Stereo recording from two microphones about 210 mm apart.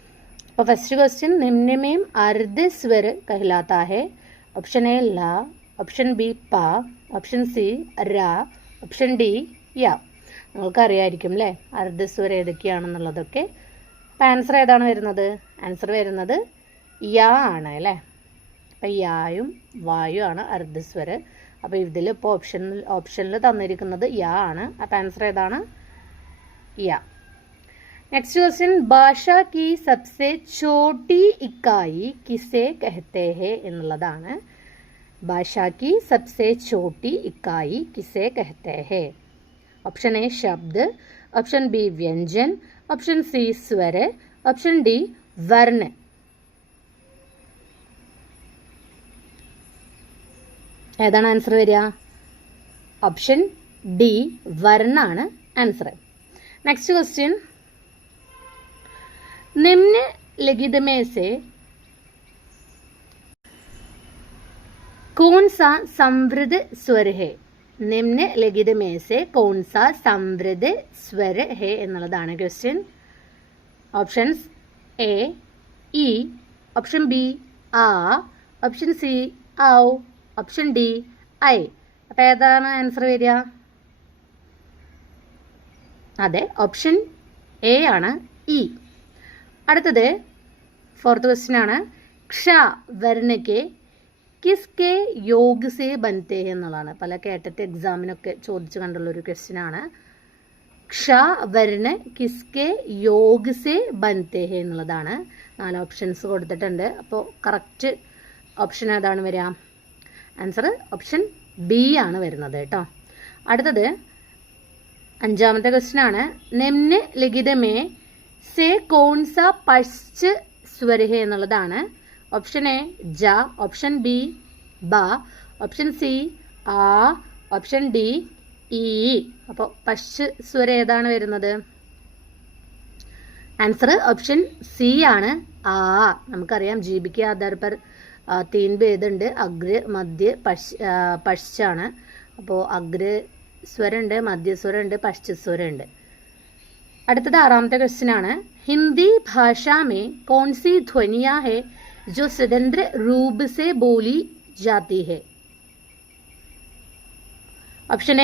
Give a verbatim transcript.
और first question, निम्न में अर्ध स्वर कहलाता है? Option A La, option B पा, ऑप्शन സി ര, ഓപ്ഷൻ ഡി യ. നിങ്ങൾക്ക് അറിയായിരിക്കും അല്ലേ അർദ്ധസ്വരം ഏതൊക്കെയാണെന്നുള്ളതൊക്കെ. അപ്പം ആൻസർ ഏതാണ് വരുന്നത്? ആൻസർ വരുന്നത് യ ആണ് അല്ലേ. അപ്പം യായും വായും ആണ് അർദ്ധസ്വരം. അപ്പോൾ ഇതിൽ ഇപ്പോൾ ഓപ്ഷനിൽ ഓപ്ഷനിൽ തന്നിരിക്കുന്നത് യ ആണ്. അപ്പം ആൻസർ ഏതാണ്? യ. नेक्स्ट क्वेश्चन, भाषा की सबसे छोटी इकाई किसे कहते हैं എന്നുള്ളതാണ്. भाषा की सबसे छोटी इकाई किसे कहते हैं? ऑप्शन ए शब्द, ऑप्शन बी व्यंजन, ऑप्शन सी स्वर, ऑप्शन डी वर्ण. ഏതാണ് ആൻസർ വരിക? ഓപ്ഷൻ ഡി വर्ण ആണ് ആൻസർ. നെക്സ്റ്റ് ക്വസ്റ്റ്യൻ, निम्नलिखित में से कौन सा समृद्ध स्वर है? निम्नलिखित में से कौन सा समृद्ध स्वर है എന്നുള്ളതാണ് question. Options A E, option B ആ, ഓപ്ഷൻ സി ഔ, ഓപ്ഷൻ ഡി ഐ. അപ്പോൾ ഏതാണ് ആൻസർ വരിക? അതെ, ഓപ്ഷൻ എ ആണ് ഇ. അടുത്തത് ഫോർത്ത് ക്വസ്റ്റ്യൻ ആണ്, ക്ഷ വർണ്ണയ്ക്ക് കിസ്കെ योग से बनते हैं എന്നുള്ളതാണ്. പല കേട്ടിട്ട് എക്സാമിനൊക്കെ ചോദിച്ചു കണ്ടുള്ള ഒരു ക്വസ്റ്റ്യൻ ആണ്. ക്ഷ വർണ്ണ കിസ്കെ योग से बनते हैं എന്നുള്ളതാണ്. നാല് ഓപ്ഷൻസ് കൊടുത്തിട്ടുണ്ട്. അപ്പോൾ കറക്റ്റ് ഓപ്ഷൻ ഏതാണ് വരിക? ആൻസർ ഓപ്ഷൻ ബി ആണ് വരുന്നത് കേട്ടോ. അടുത്തത് അഞ്ചാമത്തെ ക്വസ്റ്റ്യൻ ആണ്, നിമ്ന ലിഖിതമേ से कौन सा पश्च स्वर है എന്നുള്ളതാണ്. ഓപ്ഷൻ എ ജ, ഓപ്ഷൻ ബി ബ, ഓപ്ഷൻ സി ആ, ഓപ്ഷൻ ഡി ഇ. അപ്പോൾ പശ്ച് സ്വരം ഏതാണ് വരുന്നത്? ആൻസർ ഓപ്ഷൻ സി ആണ് ആ. നമുക്കറിയാം ജി ബിക്ക് ആധാർ पर तीन भेद अग्र मध्य पश्च पश्चाണ്. അപ്പോൾ അഗ്ര സ്വരമുണ്ട്, മധ്യസ്വരമുണ്ട്, പശ്ചസ്വരമുണ്ട്. അടുത്തത് ആറാമത്തെ ക്വസ്റ്റ്യൻ ആണ്, हिंदी भाषा में कौन सी ध्वनियां है जो स्वतंत्र रूप से बोली जाती है? Option A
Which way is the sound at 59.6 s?
15° right (ahead or behind).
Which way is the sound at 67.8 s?
10° right (ahead or behind).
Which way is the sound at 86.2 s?
20° right (ahead or behind).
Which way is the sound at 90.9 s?
15° right (ahead or behind).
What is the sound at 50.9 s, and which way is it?
A woman's voice, 15° right (ahead or behind).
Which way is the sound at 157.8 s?
20° right (ahead or behind).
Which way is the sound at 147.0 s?
20° right (ahead or behind).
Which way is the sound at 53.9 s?
15° right (ahead or behind).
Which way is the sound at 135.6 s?
15° right (ahead or behind).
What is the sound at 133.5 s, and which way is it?
A woman's voice, 15° right (ahead or behind).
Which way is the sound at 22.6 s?
10° right (ahead or behind).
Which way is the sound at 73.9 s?
15° right (ahead or behind).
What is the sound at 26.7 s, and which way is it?
Speech, 15° right (ahead or behind).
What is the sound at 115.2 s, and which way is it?
A woman's voice, 15° right (ahead or behind).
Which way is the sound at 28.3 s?
10° right (ahead or behind).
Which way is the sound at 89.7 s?
15° right (ahead or behind).